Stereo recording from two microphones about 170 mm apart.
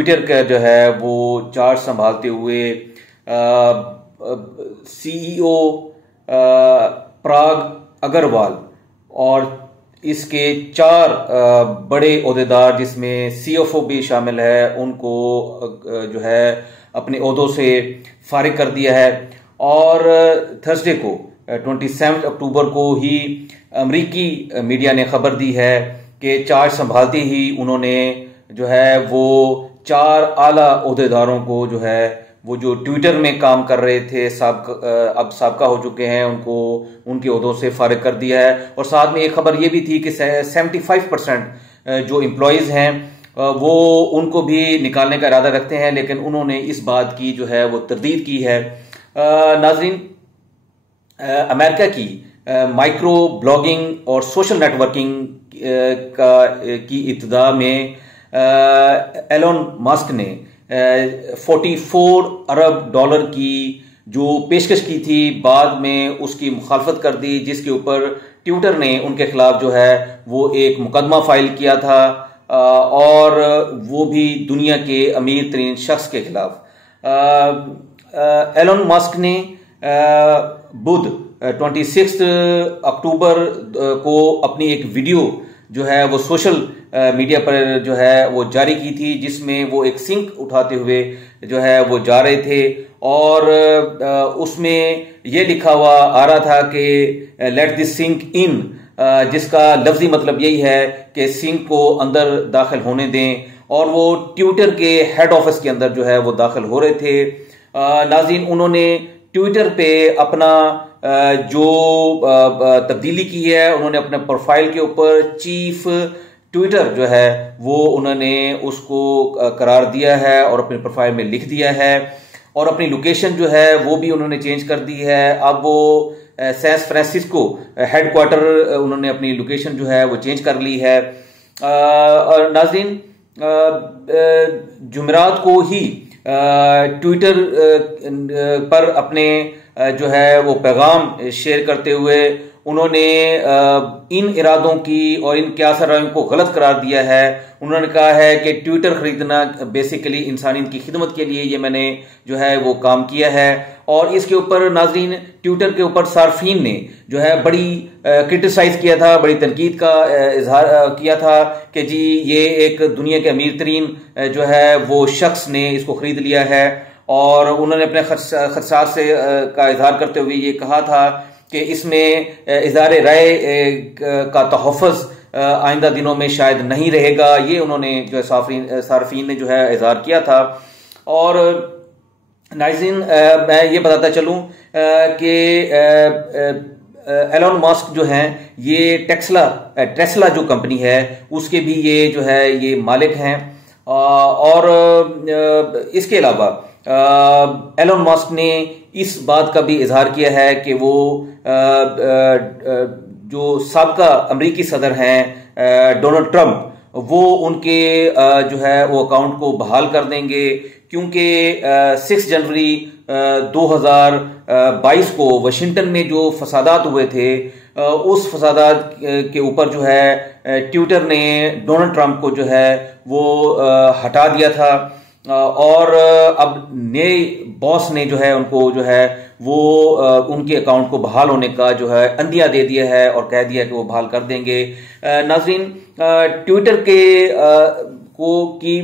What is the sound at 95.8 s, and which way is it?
Mantra, 20° right (ahead or behind).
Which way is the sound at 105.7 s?
20° right (ahead or behind).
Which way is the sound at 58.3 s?
20° right (ahead or behind).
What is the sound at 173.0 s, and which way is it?
A man's voice, 15° right (ahead or behind).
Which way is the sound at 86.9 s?
15° right (ahead or behind).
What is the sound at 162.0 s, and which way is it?
Mantra, 60° right (ahead or behind).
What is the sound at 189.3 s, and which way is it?
A man's voice, 20° right (ahead or behind).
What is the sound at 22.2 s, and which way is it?
Speech, 15° right (ahead or behind).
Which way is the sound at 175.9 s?
20° right (ahead or behind).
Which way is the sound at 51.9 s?
20° right (ahead or behind).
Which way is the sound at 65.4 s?
15° right (ahead or behind).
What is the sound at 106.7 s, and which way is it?
Mantra, 15° right (ahead or behind).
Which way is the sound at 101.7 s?
20° right (ahead or behind).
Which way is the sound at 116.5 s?
20° right (ahead or behind).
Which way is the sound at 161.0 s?
15° right (ahead or behind).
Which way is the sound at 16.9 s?
Centre (ahead or behind).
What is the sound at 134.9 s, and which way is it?
Mantra, 15° right (ahead or behind).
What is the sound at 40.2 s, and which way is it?
A man's voice, 15° right (ahead or behind).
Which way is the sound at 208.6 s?
15° right (ahead or behind).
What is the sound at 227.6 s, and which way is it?
Speech, 20° right (ahead or behind).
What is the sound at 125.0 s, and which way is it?
Mantra, 20° right (ahead or behind).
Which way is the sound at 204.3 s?
20° right (ahead or behind).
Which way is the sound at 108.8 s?
20° right (ahead or behind).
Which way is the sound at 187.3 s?
20° right (ahead or behind).